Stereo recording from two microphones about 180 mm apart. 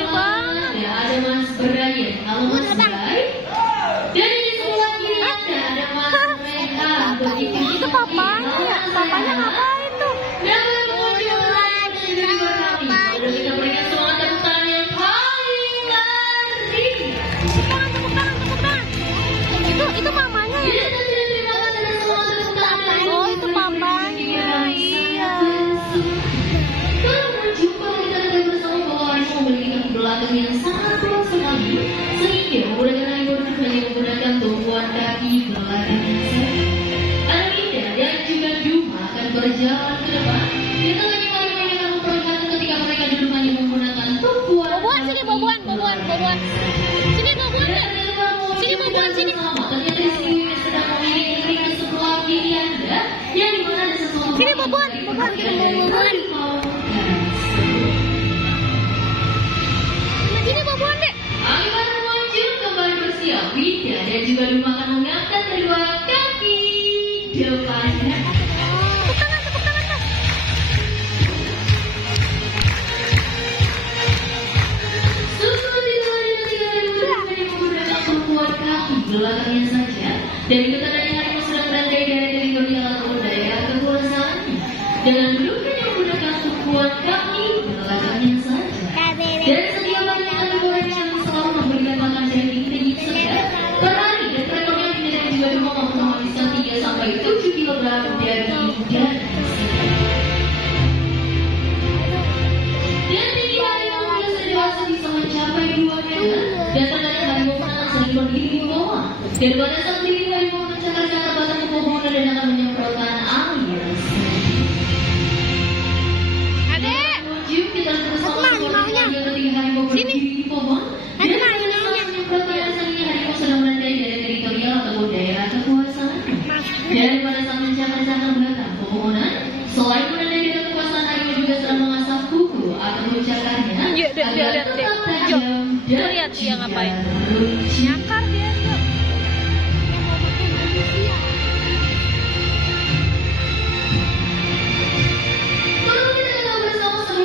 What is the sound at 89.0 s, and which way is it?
Music, 35° left (ahead or behind).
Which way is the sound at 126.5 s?
40° left (ahead or behind).